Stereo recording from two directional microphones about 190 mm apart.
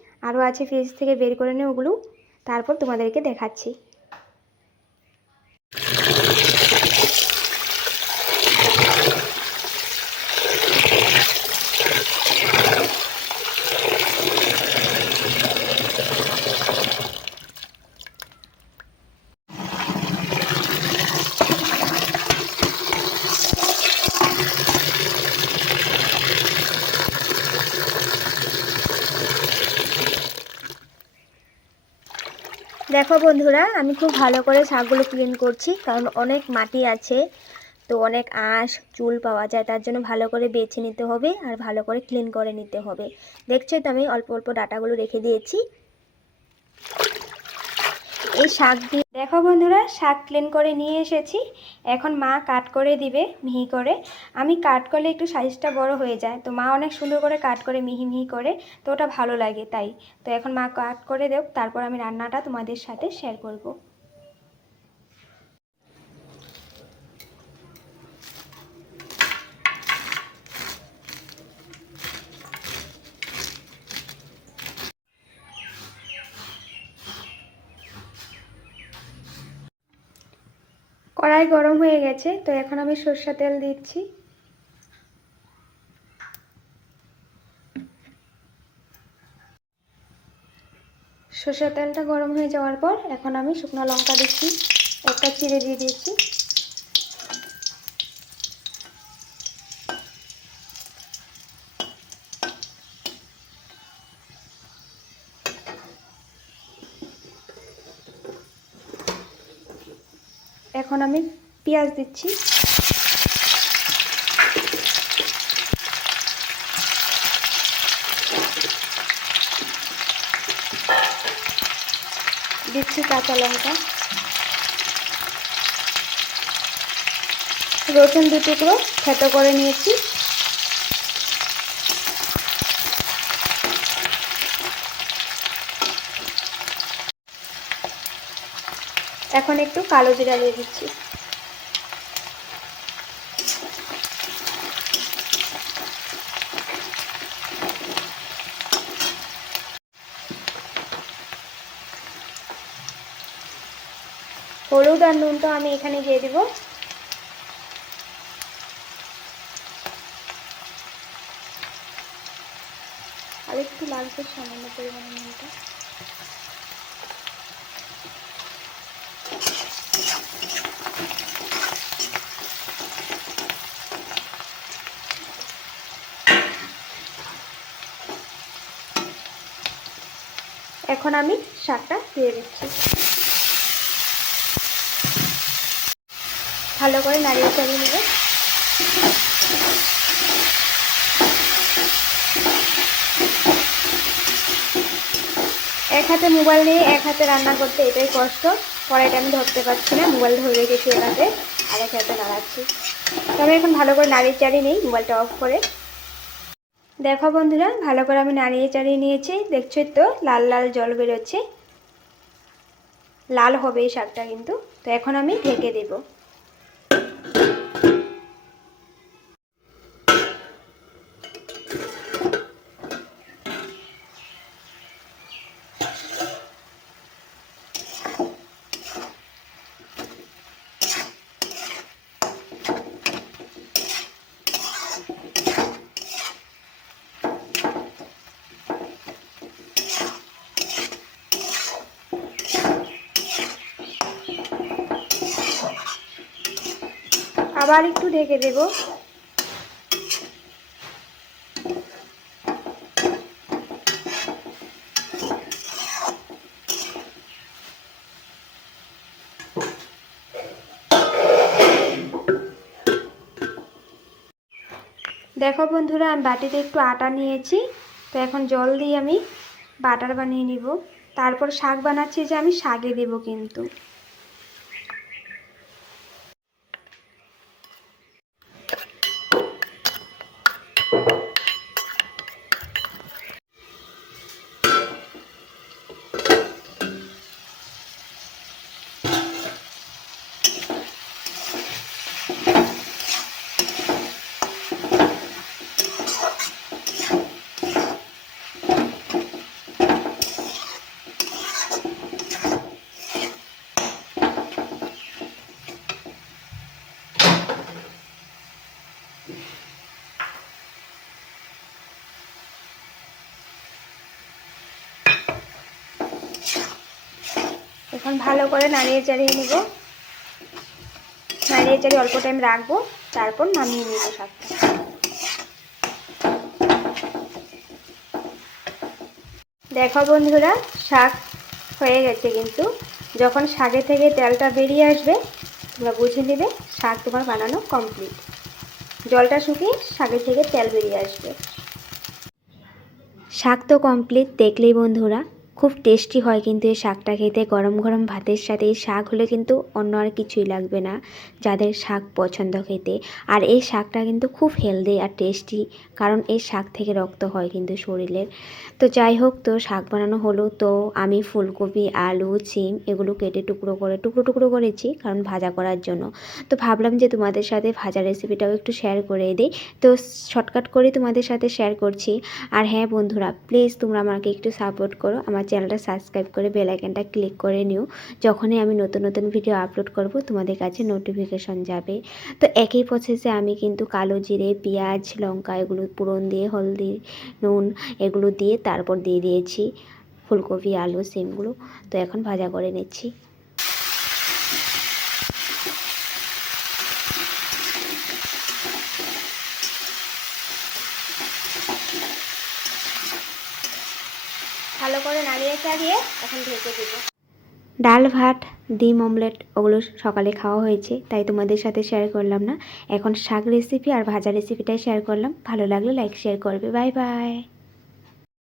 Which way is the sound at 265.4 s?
Centre (ahead or behind).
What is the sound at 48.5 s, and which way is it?
Speech, 15° left (ahead or behind).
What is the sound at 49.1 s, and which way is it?
Speech, centre (ahead or behind).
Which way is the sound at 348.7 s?
Centre (ahead or behind).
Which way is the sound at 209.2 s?
Centre (ahead or behind).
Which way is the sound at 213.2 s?
5° right (ahead or behind).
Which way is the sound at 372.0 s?
Centre (ahead or behind).